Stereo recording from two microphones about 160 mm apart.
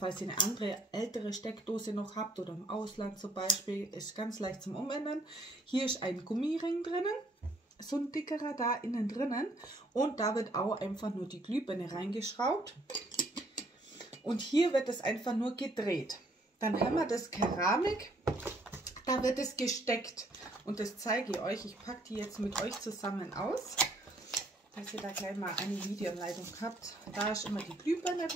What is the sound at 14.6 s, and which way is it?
Speech, 30° left (ahead or behind).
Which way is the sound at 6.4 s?
25° left (ahead or behind).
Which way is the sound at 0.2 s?
30° left (ahead or behind).